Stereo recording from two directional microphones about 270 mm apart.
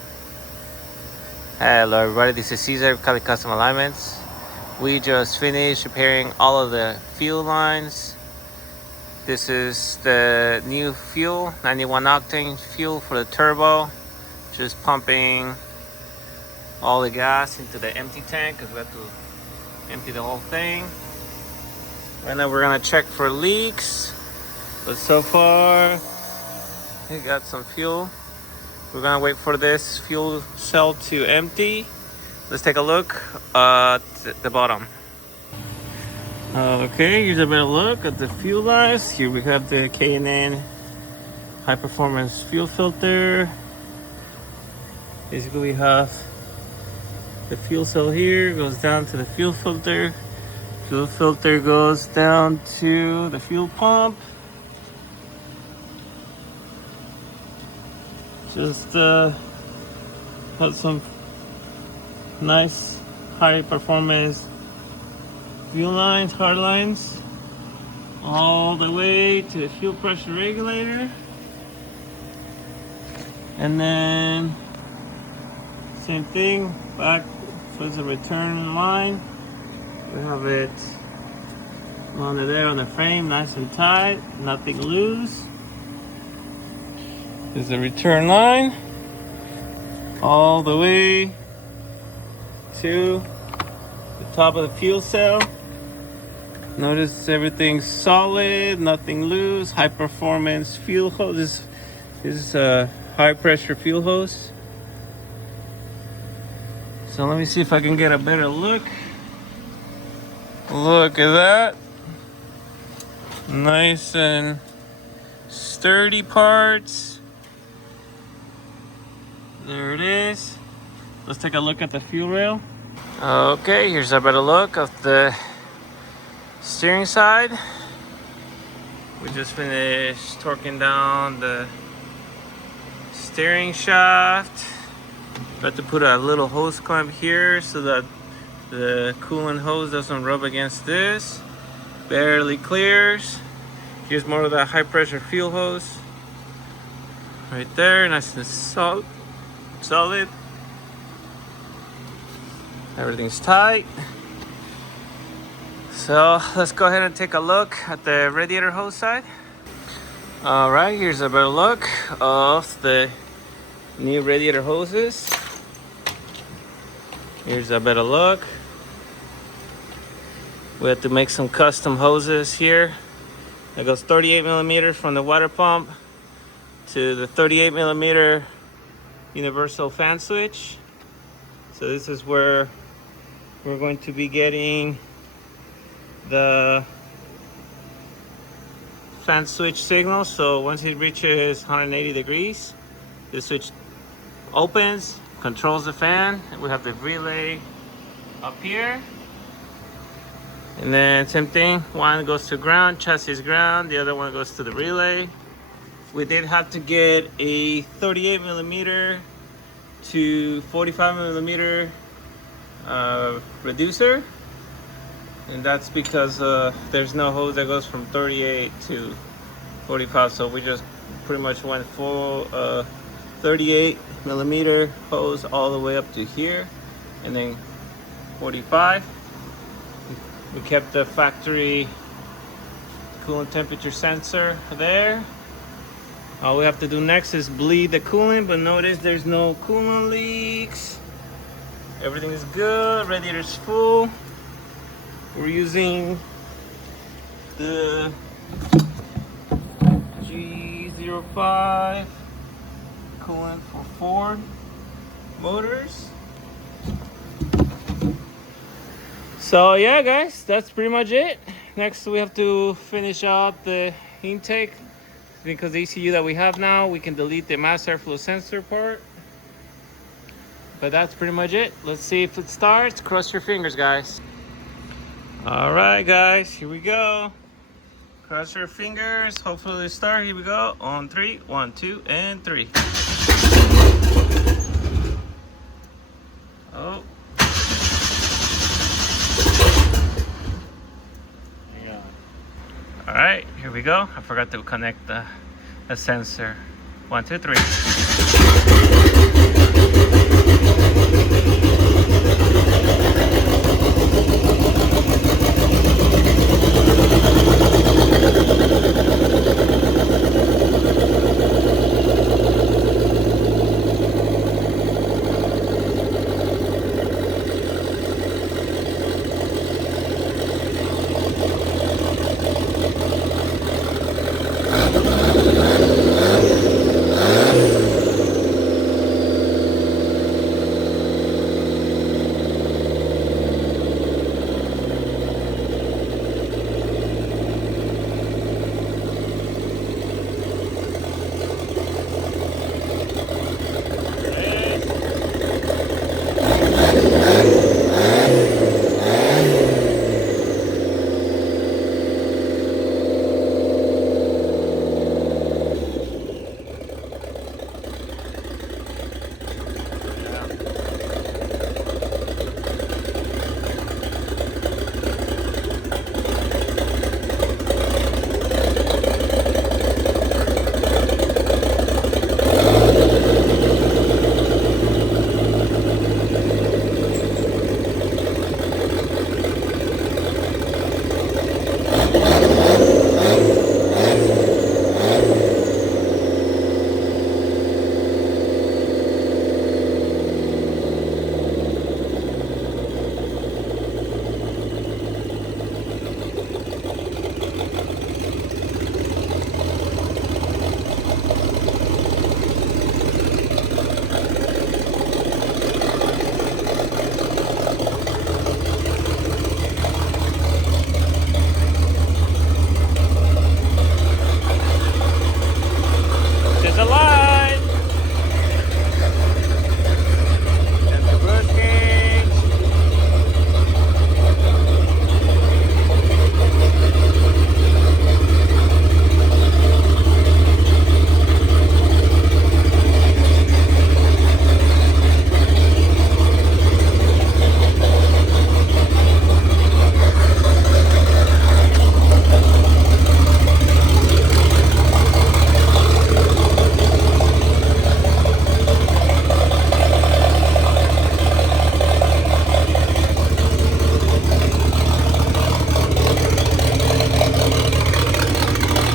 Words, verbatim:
Hello everybody, this is Cesar of Cali Custom Alignments. We just finished repairing all of the fuel lines. This is the new fuel, ninety-one octane fuel for the turbo. Just pumping all the gas into the empty tank because we have to empty the whole thing. Right now we're gonna check for leaks, but so far we got some fuel. We're gonna wait for this fuel cell to empty. Let's take a look at the bottom. Okay, here's a better look at the fuel lines. Here we have the K and N high performance fuel filter. Basically we have the fuel cell here, goes down to the fuel filter. Fuel filter goes down to the fuel pump. Just uh, had some nice high performance fuel lines, hard lines, all the way to the fuel pressure regulator. And then same thing back, so it's a return line. We have it mounted there on the frame, nice and tight, nothing loose. Is the return line all the way to the top of the fuel cell. Notice everything's solid, nothing loose. High performance fuel hose. This, this is a high pressure fuel hose. So let me see if I can get a better look. Look at that. Nice and sturdy parts. There it is. Let's take a look at the fuel rail. Okay, here's a better look of the steering side. We just finished torquing down the steering shaft. Got to put a little hose clamp here so that the coolant hose doesn't rub against this. Barely clears. Here's more of that high pressure fuel hose. Right there, nice and solid. Solid. Everything's tight. So let's go ahead and take a look at the radiator hose side. All right, here's a better look of the new radiator hoses. Here's a better look. We had to make some custom hoses here. That goes thirty-eight millimeters from the water pump to the thirty-eight millimeter universal fan switch. So this is where we're going to be getting the fan switch signal. So once it reaches one hundred eighty degrees, the switch opens, controls the fan, and we have the relay up here. And then same thing, one goes to ground, chassis ground, the other one goes to the relay. We did have to get a thirty-eight millimeter to forty-five millimeter uh, reducer, and that's because uh, there's no hose that goes from thirty-eight to forty-five, so we just pretty much went full uh, thirty-eight millimeter hose all the way up to here, and then forty-five. We kept the factory coolant temperature sensor there. All we have to do next is bleed the coolant, but notice there's no coolant leaks. Everything is good, radiator's full. We're using the G zero five coolant for Ford motors. So yeah guys, that's pretty much it. Next we have to finish out the intake, because the E C U that we have now, we can delete the mass airflow sensor part. But that's pretty much it. Let's see if it starts. Cross your fingers, guys. All right guys, here we go. Cross your fingers. Hopefully it'll start. Here we go. On three. One, two, and three. Oh. Yeah. All right, here we go. I forgot to connect the, the sensor. One, two, three.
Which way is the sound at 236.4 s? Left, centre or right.
Left.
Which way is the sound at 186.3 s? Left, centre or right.
Left.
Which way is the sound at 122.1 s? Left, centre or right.
Centre.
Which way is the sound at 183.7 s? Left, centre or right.
Left.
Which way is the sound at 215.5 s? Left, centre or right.
Centre.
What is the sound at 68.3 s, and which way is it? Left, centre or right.
Speech, centre.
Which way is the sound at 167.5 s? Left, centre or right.
Left.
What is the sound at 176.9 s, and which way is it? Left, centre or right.
Speech, left.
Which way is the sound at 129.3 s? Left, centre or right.
Centre.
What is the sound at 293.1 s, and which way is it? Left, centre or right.
A man's voice, centre.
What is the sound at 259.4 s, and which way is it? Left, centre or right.
Speech, left.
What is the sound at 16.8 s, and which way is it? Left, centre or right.
Speech, centre.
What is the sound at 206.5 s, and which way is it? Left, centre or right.
Speech, left.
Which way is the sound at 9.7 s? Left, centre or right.
Left.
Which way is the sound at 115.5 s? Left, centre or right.
Centre.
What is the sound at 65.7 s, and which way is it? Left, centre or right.
Speech, centre.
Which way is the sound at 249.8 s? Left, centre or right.
Centre.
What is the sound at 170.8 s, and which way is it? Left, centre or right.
Speech, left.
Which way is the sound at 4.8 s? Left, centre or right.
Centre.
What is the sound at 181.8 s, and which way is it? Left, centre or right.
Speech, left.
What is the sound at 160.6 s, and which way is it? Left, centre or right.
Speech, centre.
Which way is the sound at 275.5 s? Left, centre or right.
Left.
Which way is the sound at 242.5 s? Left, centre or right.
Centre.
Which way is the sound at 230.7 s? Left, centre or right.
Centre.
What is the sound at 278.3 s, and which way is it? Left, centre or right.
Speech, centre.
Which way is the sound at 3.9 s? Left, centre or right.
Left.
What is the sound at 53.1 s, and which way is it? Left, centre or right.
Speech, centre.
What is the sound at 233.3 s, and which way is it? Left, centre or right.
Speech, left.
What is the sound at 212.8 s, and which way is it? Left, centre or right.
Speech, centre.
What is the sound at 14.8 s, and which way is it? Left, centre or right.
Speech, centre.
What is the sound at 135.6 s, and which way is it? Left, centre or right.
Speech, centre.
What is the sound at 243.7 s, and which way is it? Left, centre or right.
Speech, centre.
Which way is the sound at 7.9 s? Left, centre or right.
Left.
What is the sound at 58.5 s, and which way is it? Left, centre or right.
Speech, centre.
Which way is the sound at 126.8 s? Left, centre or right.
Centre.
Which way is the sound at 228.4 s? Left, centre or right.
Centre.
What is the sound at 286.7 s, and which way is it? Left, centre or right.
Vehicle, centre.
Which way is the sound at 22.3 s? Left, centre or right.
Centre.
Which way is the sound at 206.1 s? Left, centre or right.
Centre.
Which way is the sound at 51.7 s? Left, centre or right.
Centre.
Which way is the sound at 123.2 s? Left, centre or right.
Centre.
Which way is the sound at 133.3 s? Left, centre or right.
Centre.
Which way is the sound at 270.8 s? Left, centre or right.
Left.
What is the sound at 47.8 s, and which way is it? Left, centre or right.
Speech, centre.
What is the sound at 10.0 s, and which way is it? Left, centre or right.
Speech, centre.